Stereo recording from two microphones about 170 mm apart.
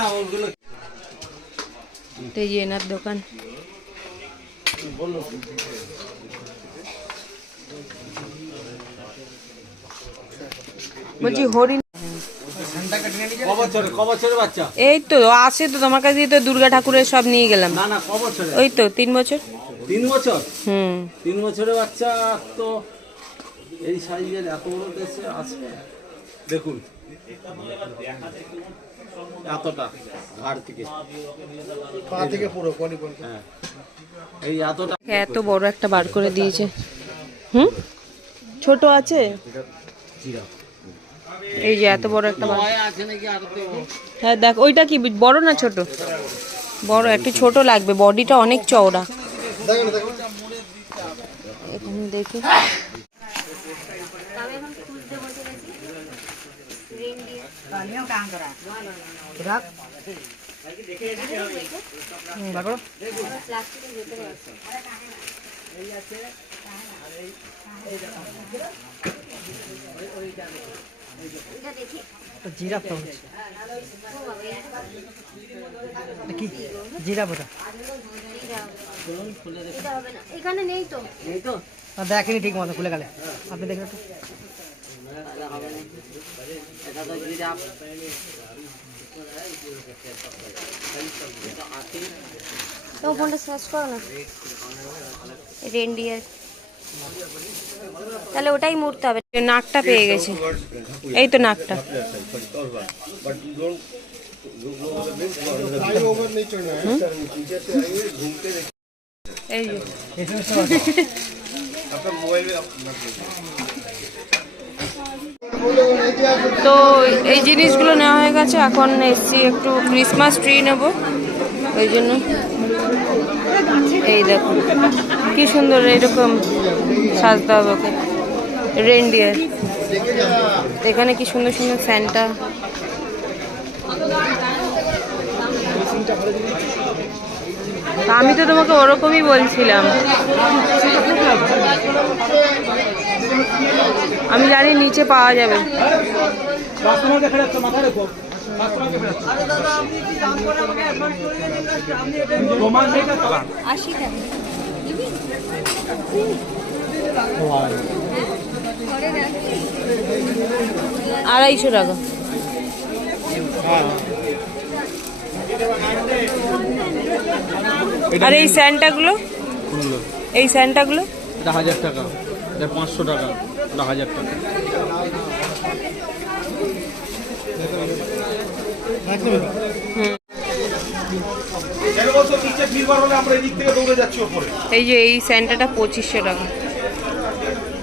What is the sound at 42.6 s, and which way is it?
A man's voice, 75° right (ahead or behind).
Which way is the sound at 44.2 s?
35° right (ahead or behind).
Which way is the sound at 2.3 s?
5° left (ahead or behind).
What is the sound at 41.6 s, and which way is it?
Speech, 10° right (ahead or behind).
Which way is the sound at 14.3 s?
40° right (ahead or behind).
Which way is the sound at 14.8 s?
20° right (ahead or behind).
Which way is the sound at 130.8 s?
15° right (ahead or behind).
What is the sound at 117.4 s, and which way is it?
A woman's voice, 5° right (ahead or behind).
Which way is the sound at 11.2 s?
10° right (ahead or behind).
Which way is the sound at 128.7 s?
15° right (ahead or behind).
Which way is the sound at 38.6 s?
50° right (ahead or behind).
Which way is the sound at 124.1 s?
15° right (ahead or behind).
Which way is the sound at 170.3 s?
10° right (ahead or behind).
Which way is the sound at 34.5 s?
25° right (ahead or behind).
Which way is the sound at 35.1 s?
10° right (ahead or behind).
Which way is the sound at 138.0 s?
15° right (ahead or behind).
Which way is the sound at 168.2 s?
10° right (ahead or behind).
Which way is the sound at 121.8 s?
30° right (ahead or behind).